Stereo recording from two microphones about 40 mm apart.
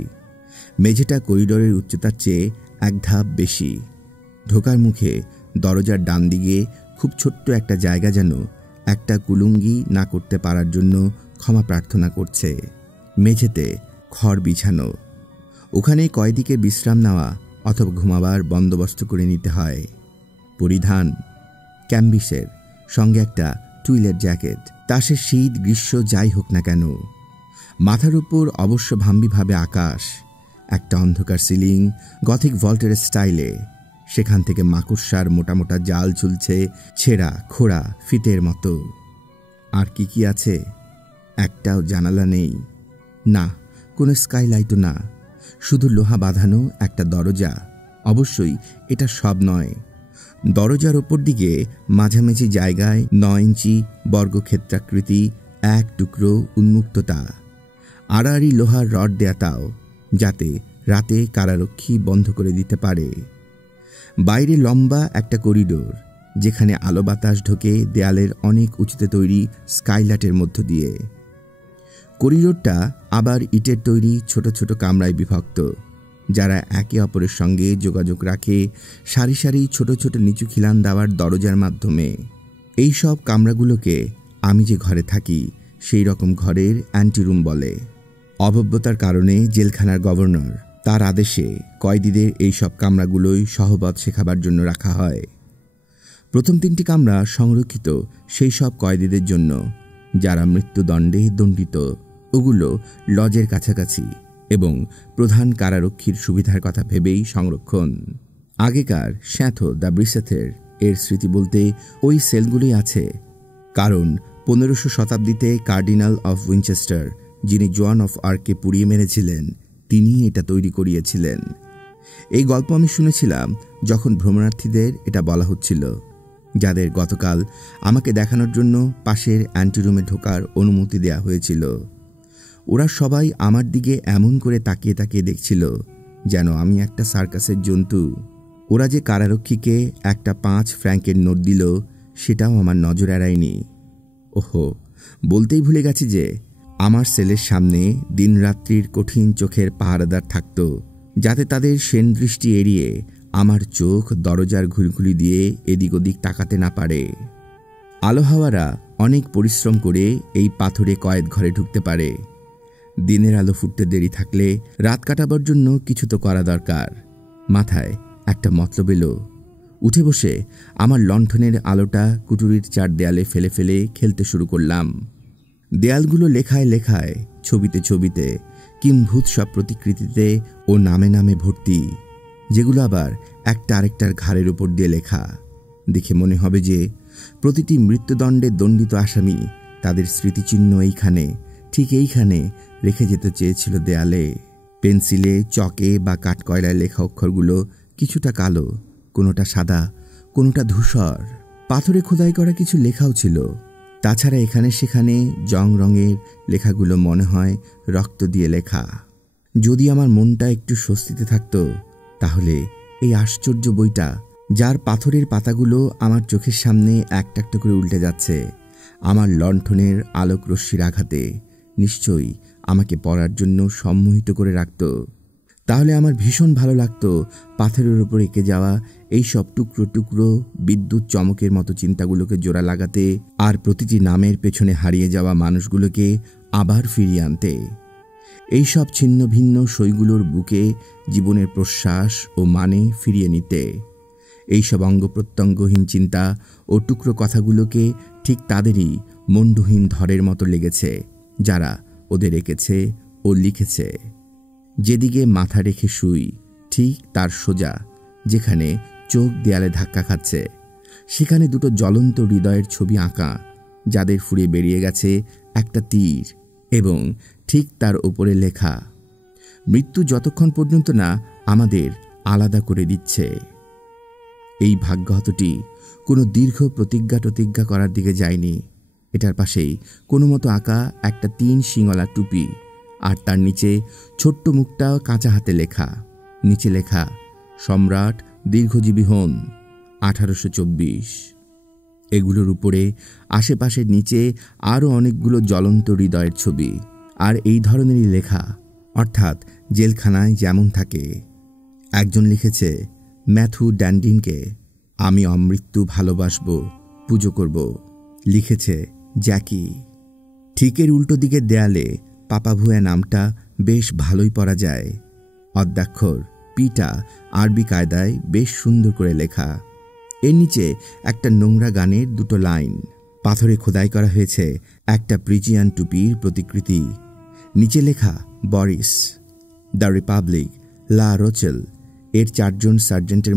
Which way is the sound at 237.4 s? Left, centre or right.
Centre.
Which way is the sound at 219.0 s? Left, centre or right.
Centre.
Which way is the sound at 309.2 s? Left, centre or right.
Centre.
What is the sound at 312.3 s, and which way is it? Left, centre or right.
Speech, centre.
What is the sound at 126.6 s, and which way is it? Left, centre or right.
Speech, centre.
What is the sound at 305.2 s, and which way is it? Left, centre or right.
Speech, centre.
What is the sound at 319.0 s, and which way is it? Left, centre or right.
Speech, centre.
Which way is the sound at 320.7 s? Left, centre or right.
Centre.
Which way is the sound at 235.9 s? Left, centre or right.
Centre.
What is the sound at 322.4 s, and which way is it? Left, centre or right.
Speech, centre.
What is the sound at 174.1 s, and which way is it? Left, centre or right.
Speech, centre.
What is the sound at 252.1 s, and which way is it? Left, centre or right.
Speech, centre.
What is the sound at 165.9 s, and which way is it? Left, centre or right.
Speech, centre.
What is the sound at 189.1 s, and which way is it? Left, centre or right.
Speech, centre.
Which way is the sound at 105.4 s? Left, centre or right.
Centre.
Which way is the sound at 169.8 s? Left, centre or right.
Centre.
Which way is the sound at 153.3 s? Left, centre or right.
Centre.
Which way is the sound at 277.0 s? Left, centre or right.
Centre.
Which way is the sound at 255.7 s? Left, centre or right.
Centre.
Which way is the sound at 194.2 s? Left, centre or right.
Left.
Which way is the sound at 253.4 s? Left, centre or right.
Centre.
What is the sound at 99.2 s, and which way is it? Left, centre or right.
Speech, centre.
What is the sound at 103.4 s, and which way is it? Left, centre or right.
Speech, centre.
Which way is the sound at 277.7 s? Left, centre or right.
Centre.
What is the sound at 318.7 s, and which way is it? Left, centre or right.
Speech, centre.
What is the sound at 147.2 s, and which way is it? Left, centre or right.
Speech, centre.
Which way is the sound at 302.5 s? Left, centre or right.
Left.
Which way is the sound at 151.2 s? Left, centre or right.
Centre.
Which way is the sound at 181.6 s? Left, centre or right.
Left.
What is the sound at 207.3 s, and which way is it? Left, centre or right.
Speech, centre.